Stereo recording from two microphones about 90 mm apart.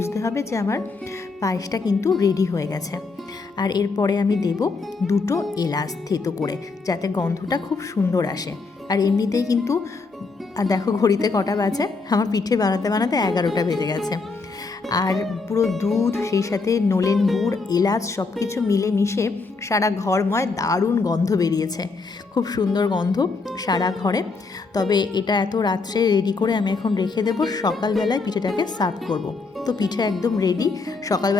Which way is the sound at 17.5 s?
45° left (ahead or behind).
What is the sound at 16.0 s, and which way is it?
Speech, 35° left (ahead or behind).